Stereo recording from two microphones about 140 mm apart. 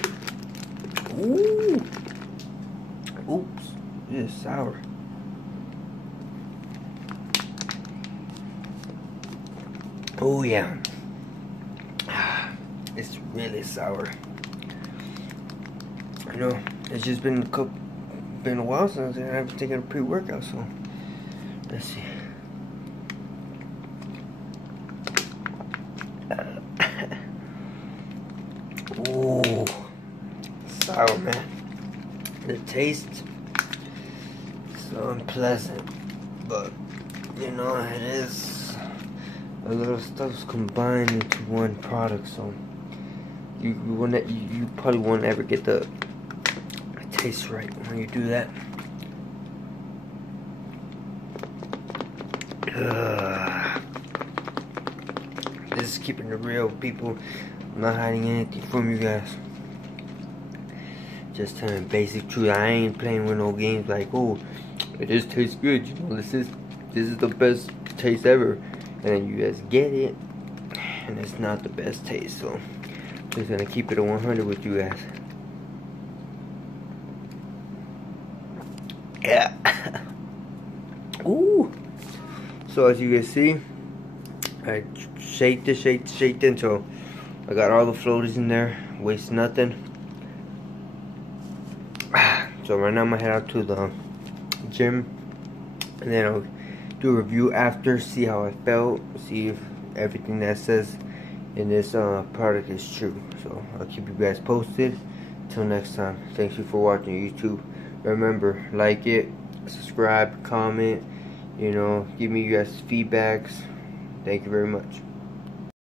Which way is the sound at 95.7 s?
20° right (ahead or behind).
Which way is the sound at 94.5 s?
25° right (ahead or behind).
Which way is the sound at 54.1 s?
20° left (ahead or behind).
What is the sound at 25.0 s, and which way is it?
Typing, 20° left (ahead or behind).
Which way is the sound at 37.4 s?
20° right (ahead or behind).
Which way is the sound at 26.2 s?
10° right (ahead or behind).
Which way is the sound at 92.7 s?
15° right (ahead or behind).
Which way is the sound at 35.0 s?
20° right (ahead or behind).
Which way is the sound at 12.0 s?
20° right (ahead or behind).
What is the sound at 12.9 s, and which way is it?
Speech, 15° right (ahead or behind).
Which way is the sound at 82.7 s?
15° left (ahead or behind).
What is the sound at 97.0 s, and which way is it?
Speech, 20° right (ahead or behind).